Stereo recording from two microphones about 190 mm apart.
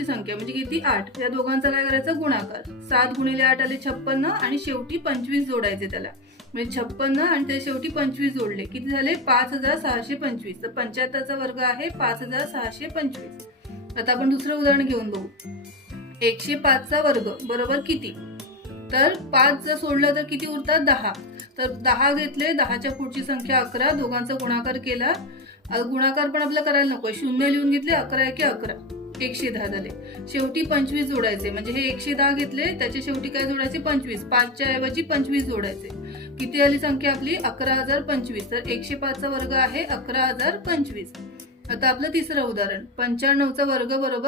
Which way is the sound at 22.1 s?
55° right (ahead or behind).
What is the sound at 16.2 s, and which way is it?
A woman's voice, 55° right (ahead or behind).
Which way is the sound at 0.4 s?
60° right (ahead or behind).